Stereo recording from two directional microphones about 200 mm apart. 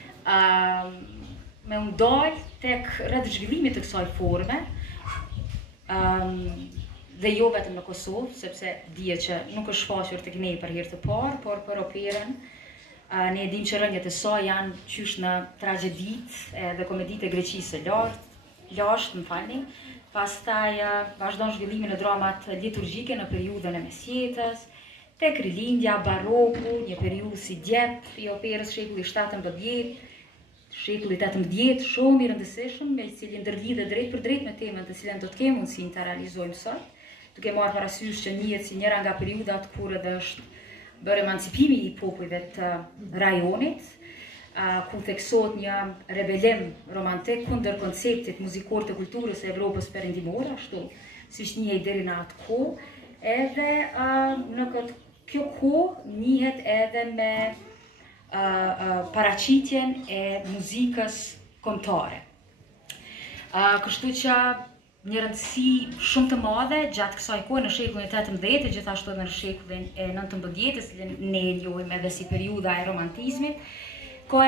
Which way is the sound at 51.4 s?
55° left (ahead or behind).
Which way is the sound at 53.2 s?
55° left (ahead or behind).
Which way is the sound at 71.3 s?
35° left (ahead or behind).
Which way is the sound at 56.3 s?
55° left (ahead or behind).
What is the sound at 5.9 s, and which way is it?
Speech, 45° left (ahead or behind).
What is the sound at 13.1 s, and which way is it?
Speech, 45° left (ahead or behind).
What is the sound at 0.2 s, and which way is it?
Speech, 50° left (ahead or behind).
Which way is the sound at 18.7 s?
30° left (ahead or behind).